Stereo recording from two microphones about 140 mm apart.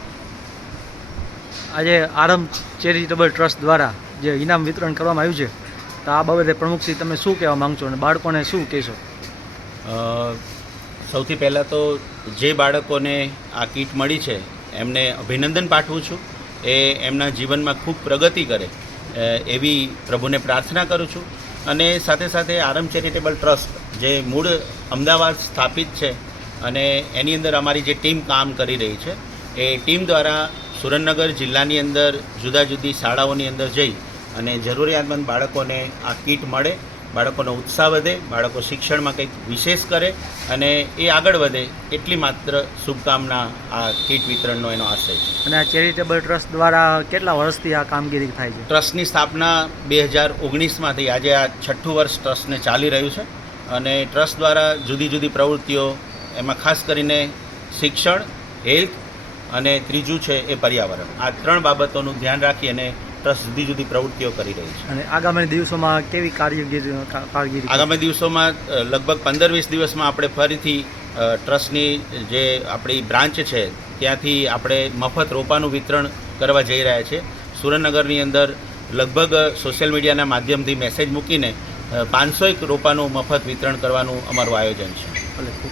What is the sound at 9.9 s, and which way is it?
A man's voice, 10° right (ahead or behind).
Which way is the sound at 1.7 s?
10° right (ahead or behind).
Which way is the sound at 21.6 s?
5° right (ahead or behind).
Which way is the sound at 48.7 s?
Centre (ahead or behind).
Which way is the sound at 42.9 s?
15° right (ahead or behind).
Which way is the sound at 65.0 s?
15° right (ahead or behind).